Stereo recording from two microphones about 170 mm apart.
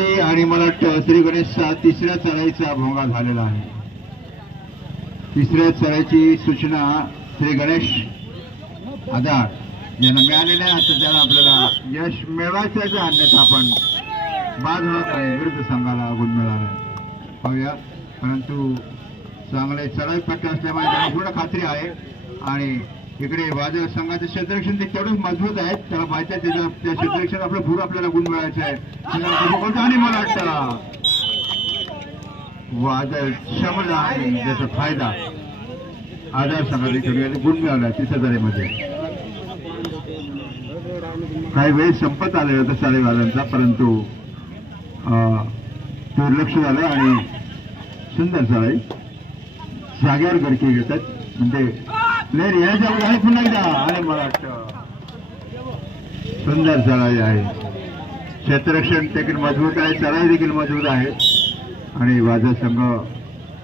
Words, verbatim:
आणि मला वाटतं श्री गणेशचा तिसऱ्या चढाईचा भोंगा झालेला आहे। तिसऱ्या चढाईची सूचना श्री गणेश आधार यांना मिळालेल्या आहे। आता त्याला आपल्याला यश मिळवायचं, अन्यथा आपण बाद होणार आहे, विरुद्ध संघाला गुण मिळाला पाहूया। परंतु चांगले चढाई पट्टे असल्यामुळे त्याला पूर्ण खात्री आहे आणि इकडे वादळ संघाचं क्षेत्ररक्षण ते तेवढंच मजबूत आहेत, त्याला माहिती आहे त्याच्या त्या क्षेत्ररक्षण आपलं पूर्ण आपल्याला गुण मिळवायचं आहे। आणि मला वाटतं वादळ शमला आणि त्याचा फायदा आधार संघाने गुण मिळवला तिसऱ्या चढाईमध्ये। काही वेळ संपत आलेला होता साडेबारांचा, परंतु दुर्लक्ष झालं आणि सुंदर चढाई जाग्यावर गडकी घेतात, म्हणजे प्लेअर यायच्या आहे पुन्हा एकदा। आणि मला वाटतं सुंदर चढाई आहे, क्षेत्ररक्षण देखील मजबूत आहे, चढाई देखील मजबूत आहे आणि वादळ संघ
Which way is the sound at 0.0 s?
35° left (ahead or behind).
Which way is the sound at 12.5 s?
20° right (ahead or behind).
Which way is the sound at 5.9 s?
65° left (ahead or behind).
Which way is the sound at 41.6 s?
20° right (ahead or behind).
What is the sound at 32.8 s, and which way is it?
A man's voice, 15° left (ahead or behind).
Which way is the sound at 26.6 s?
30° left (ahead or behind).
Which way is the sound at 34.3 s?
20° right (ahead or behind).